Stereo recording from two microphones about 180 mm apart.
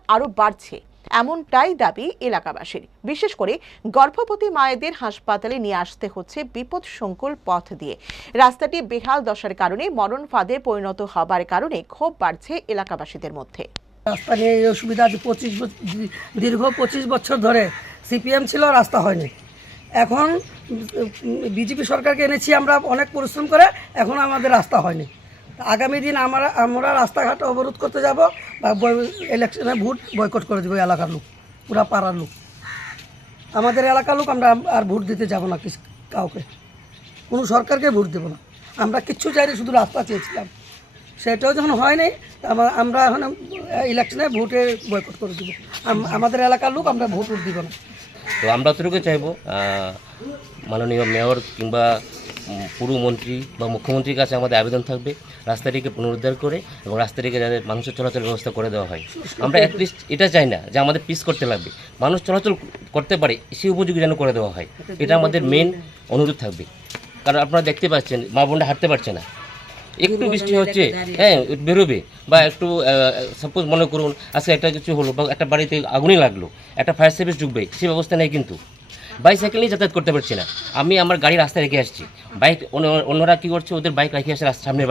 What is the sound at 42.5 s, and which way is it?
Speech, 10° right (ahead or behind).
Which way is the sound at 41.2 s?
15° right (ahead or behind).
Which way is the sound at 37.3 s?
20° right (ahead or behind).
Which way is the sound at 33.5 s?
20° right (ahead or behind).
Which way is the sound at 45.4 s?
20° right (ahead or behind).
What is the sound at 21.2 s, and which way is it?
A man's voice, 10° right (ahead or behind).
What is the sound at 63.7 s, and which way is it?
Speech, 10° right (ahead or behind).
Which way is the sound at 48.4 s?
5° right (ahead or behind).